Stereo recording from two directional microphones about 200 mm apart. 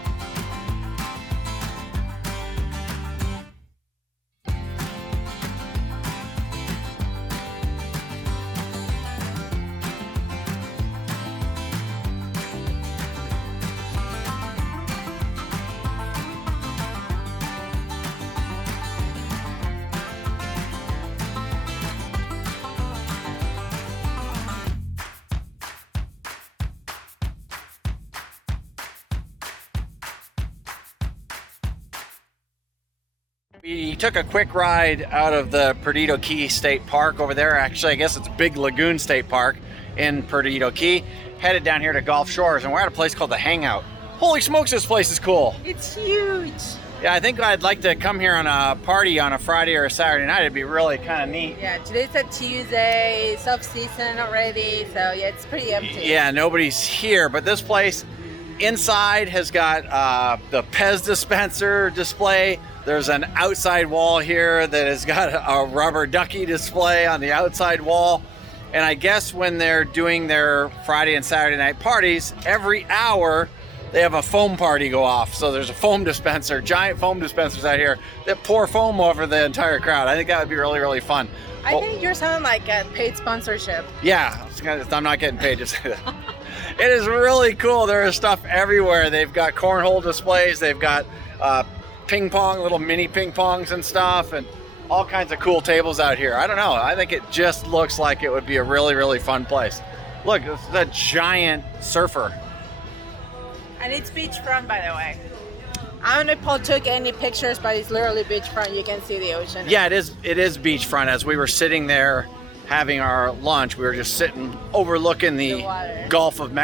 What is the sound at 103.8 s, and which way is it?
A man's voice, 10° right (ahead or behind).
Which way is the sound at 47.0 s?
5° right (ahead or behind).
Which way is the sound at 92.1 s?
10° right (ahead or behind).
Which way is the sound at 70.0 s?
Centre (ahead or behind).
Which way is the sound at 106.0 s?
20° left (ahead or behind).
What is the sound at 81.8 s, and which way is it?
Speech, 20° left (ahead or behind).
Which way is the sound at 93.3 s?
5° right (ahead or behind).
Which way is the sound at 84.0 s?
Centre (ahead or behind).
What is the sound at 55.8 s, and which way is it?
Speech, centre (ahead or behind).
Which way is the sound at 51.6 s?
15° left (ahead or behind).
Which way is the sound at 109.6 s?
Centre (ahead or behind).